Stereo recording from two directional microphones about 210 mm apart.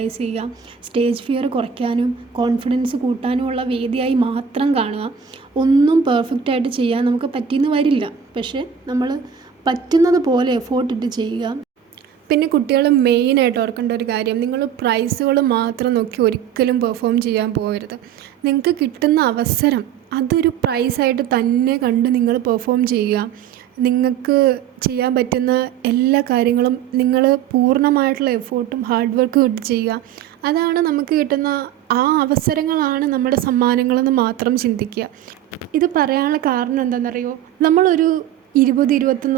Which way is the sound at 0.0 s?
30° right (ahead or behind).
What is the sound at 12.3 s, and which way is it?
A woman's voice, 50° right (ahead or behind).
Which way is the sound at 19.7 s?
50° right (ahead or behind).